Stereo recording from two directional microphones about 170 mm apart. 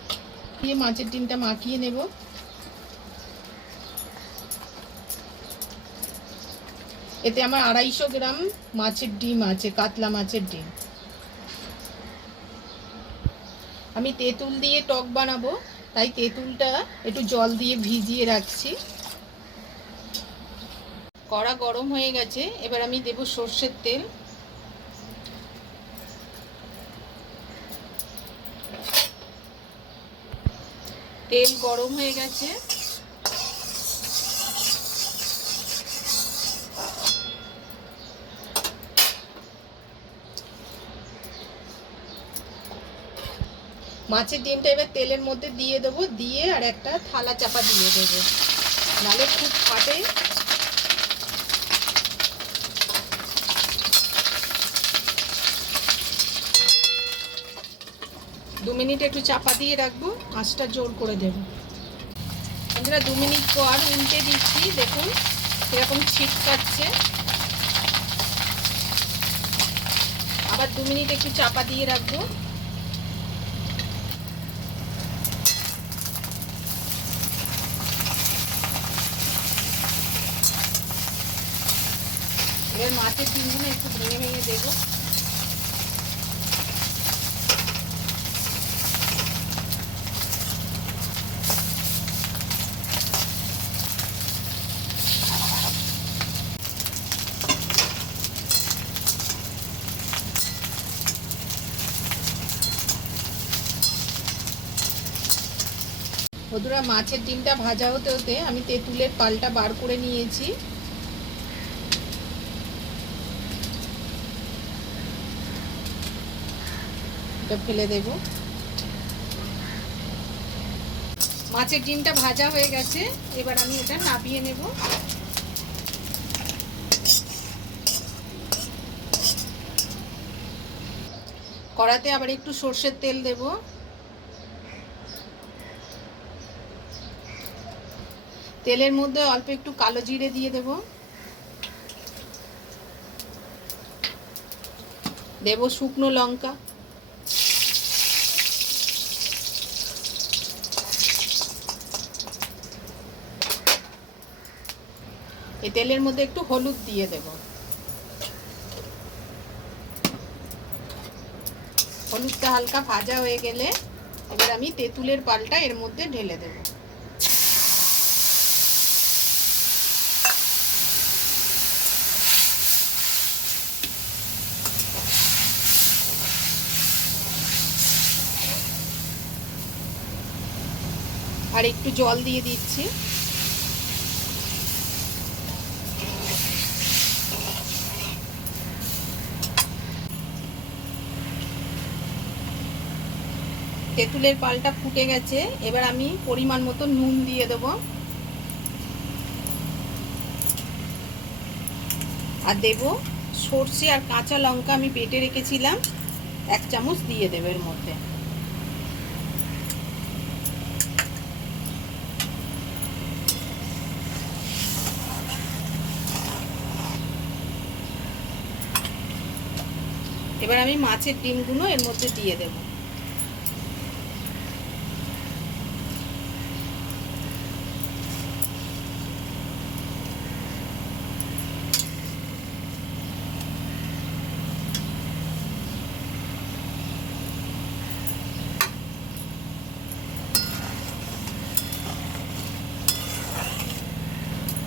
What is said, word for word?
দিয়ে মাছের ডিমটা মাখিয়ে নেব। এতে আমার আড়াইশো গ্রাম মাছের ডিম আছে, কাতলা মাছের ডিম। আমি তেঁতুল দিয়ে টক বানাবো, তাই তেঁতুলটা একটু জল দিয়ে ভিজিয়ে রাখছি। কড়া গরম হয়ে গেছে, এবার আমি দেব সর্ষের তেল। তেল গরম হয়ে গেছে, মাছের ডিমটা এবার তেলের মধ্যে দিয়ে দেবো, দিয়ে আর একটা থালা চাপা দিয়ে দেবো, নাহলে খুব ফাটে। দু মিনিট একটু চাপা দিয়ে রাখবো, আঁচটা জোর করে দেব। বন্ধুরা দু মিনিট পর উল্টে দিচ্ছি, দেখুন এরকম ছিটকাচ্ছে। আবার দু মিনিট একটু চাপা দিয়ে রাখবো। এবার মাছের ডিমগুলো একটু ভেঙে ভেঙে দেবো। বন্ধুরা মাছের ডিমটা ভাজা হতে হতে আমি তেঁতুলের পালটা বার করে নিয়েছি। এটা ফেলে দেব। মাছের ডিমটা ভাজা হয়ে গেছে, এবার আমি এটা নামিয়ে নেব। কড়াতে আবার একটু সর্ষের তেল দেব। তেলের মধ্যে অল্প একটু কালো জিরে দিয়ে দেব, দেব শুকনো লঙ্কা, এই তেলের মধ্যে একটু হলুদ দিয়ে দেব। হলুদটা হালকা ভাজা হয়ে গেলে এবার আমি তেঁতুলের পালটা এর মধ্যে ঢেলে দেব। আর একটু জল দিয়ে দিচ্ছি। তেঁতুলের পালটা ফুটে গেছে, এবার আমি পরিমাণ মতো নুন দিয়ে দেব আর দেব সর্ষে আর কাঁচা লঙ্কা আমি বেটে রেখেছিলাম, এক চামচ দিয়ে দেব এর মধ্যে। এবার আমি মাছের ডিমগুলো এর মধ্যে দিয়ে দেব।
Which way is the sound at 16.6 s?
25° left (ahead or behind).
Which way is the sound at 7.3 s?
45° left (ahead or behind).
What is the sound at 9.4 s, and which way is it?
A woman's voice, 45° left (ahead or behind).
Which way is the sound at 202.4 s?
50° left (ahead or behind).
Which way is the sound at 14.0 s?
30° left (ahead or behind).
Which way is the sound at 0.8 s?
55° left (ahead or behind).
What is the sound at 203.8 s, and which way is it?
A woman's voice, 55° left (ahead or behind).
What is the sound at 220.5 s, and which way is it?
A woman's voice, 55° left (ahead or behind).